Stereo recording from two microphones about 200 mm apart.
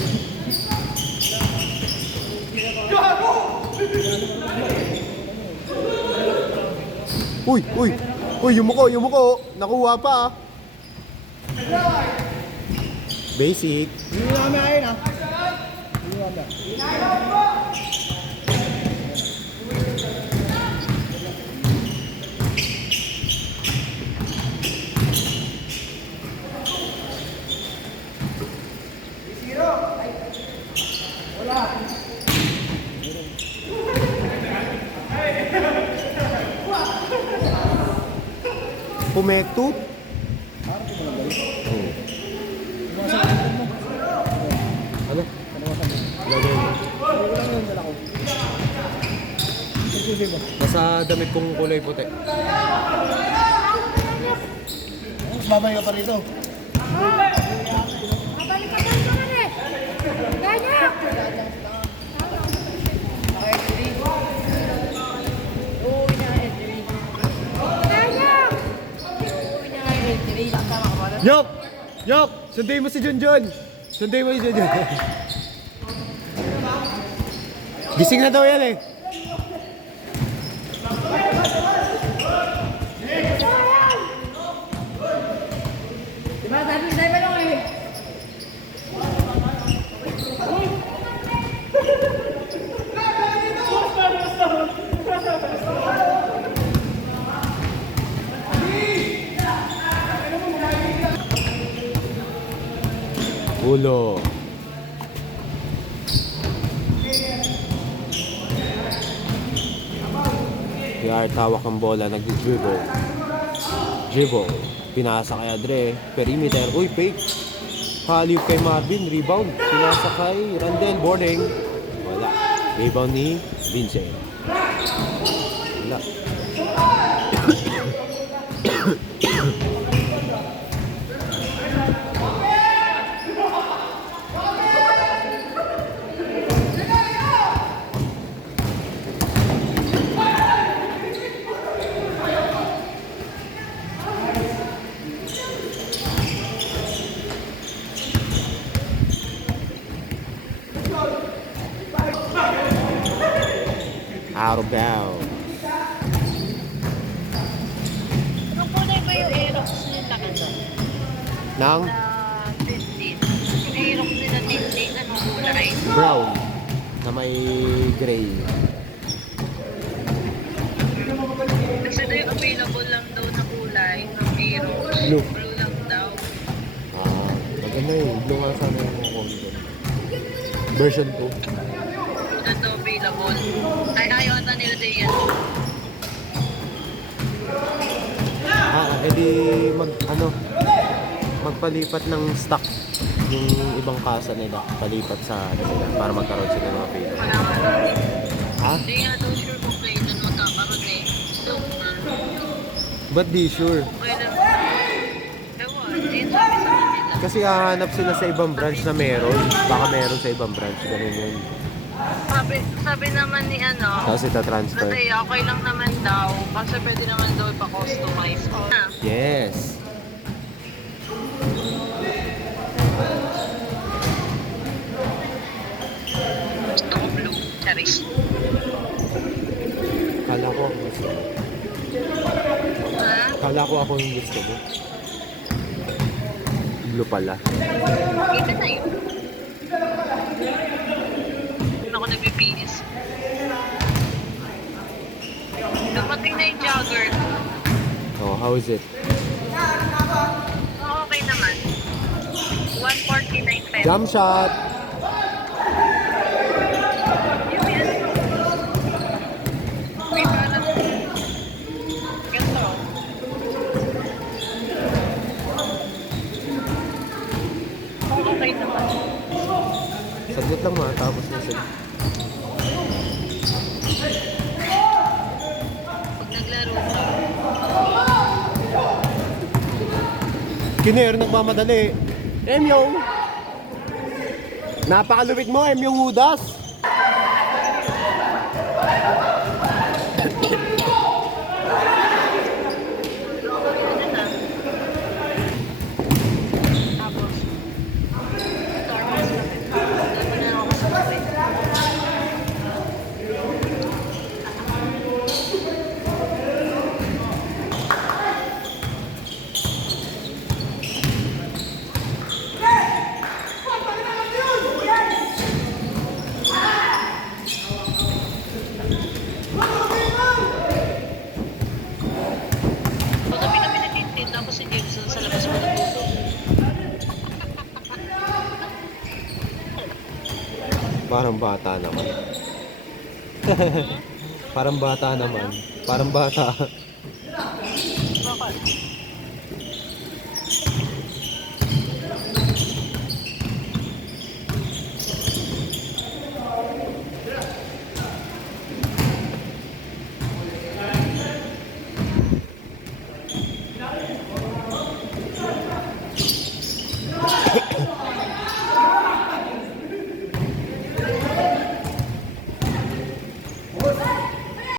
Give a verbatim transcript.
Uy, uy. Uy, yung muko, yung muko. Nakuha pa ah. Basic. Hindi namin ayun ah. Hindi namin. Pumeto? Parang ko lang balik. Oo. Ano? Ano? Nasa damit kong kulay puti. Mas babay ka pa rito. Babalik ka pa rito man eh. Ganyan! Yok! Yok! Sunday mo si Junjun! Sunday mo si Junjun! Gising na daw yan eh! Diba? Sabi sa iba lang eh! Ulo. Yar tawak ang bola, nag-dribble. Dribble. Pinasa kay Adre. Perimeter. Uy, fake. Haliw kay Marvin. Rebound. Pinasa kay Randel. Boarding. Wala. Rebound ni Vincent. Wala. Out of bounds. Anong kulay ba yung Aerox nila ka doon? Nang? fifteen. Yung Aerox nila fifteen, anong kulay? Brown. Na may gray. Kasi ito yung available lang daw na kulay ng Aerox. Blue. Blue lang daw. Ah, maganda yun. Blue nga sana yung konti. Version two. Blue na daw available. Ay, ayaw ata nila din yan. Ah, edi mag ano magpalipat ng stock yung ibang kasa nila, palipat sa ano nila para magkaroon sila ng pay. Ha? Hindi nga daw sure kung kailan magkakaroon eh. Ba't di sure? Kasi hahanap sila sa ibang branch na meron. Baka meron sa ibang branch, ganun yun. Sabi, sabi naman ni ano, kasi ita-transfer. Kasi okay lang naman daw, kasi pwede naman daw ipa-customize. Oh. Yes. Gusto ko blue, charis. Kala ko ang gusto mo. Ha? Kala ko ako yung gusto mo. Blue pala. Kita na yun. Ako nag-B S. Dumating na yung jogger. Oh, how is it? Oh, okay naman. one forty-nine pesos. Jump shot! May balance. Ganito. Oh, okay naman. Saglit lang mga tapos na sila. Pag naglaro ka. Kiner, nagmamadali. Emyong! Napakalupit mo, Emyong Hudas! Parang bata naman. Parang bata naman. Parang bata.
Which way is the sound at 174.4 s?
50° right (ahead or behind).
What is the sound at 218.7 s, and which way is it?
Speech, 50° right (ahead or behind).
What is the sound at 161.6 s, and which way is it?
Speech, 40° right (ahead or behind).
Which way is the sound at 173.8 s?
45° right (ahead or behind).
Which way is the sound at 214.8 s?
Centre (ahead or behind).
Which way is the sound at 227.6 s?
50° right (ahead or behind).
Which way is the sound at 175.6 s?
50° right (ahead or behind).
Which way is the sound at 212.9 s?
5° right (ahead or behind).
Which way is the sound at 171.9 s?
50° right (ahead or behind).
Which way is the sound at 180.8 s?
40° right (ahead or behind).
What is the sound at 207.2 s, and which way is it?
Speech, 15° right (ahead or behind).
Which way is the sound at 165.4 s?
45° right (ahead or behind).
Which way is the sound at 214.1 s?
15° left (ahead or behind).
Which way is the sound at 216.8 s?
15° right (ahead or behind).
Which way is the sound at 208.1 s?
5° left (ahead or behind).